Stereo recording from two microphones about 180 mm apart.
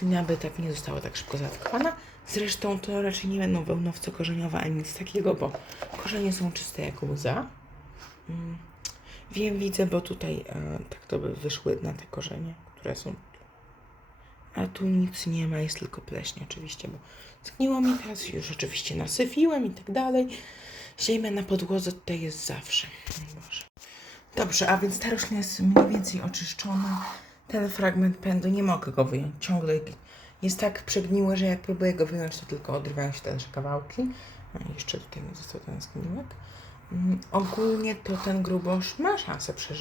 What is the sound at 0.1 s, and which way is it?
Speech, centre (ahead or behind).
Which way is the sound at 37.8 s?
10° left (ahead or behind).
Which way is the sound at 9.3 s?
5° right (ahead or behind).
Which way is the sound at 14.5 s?
5° right (ahead or behind).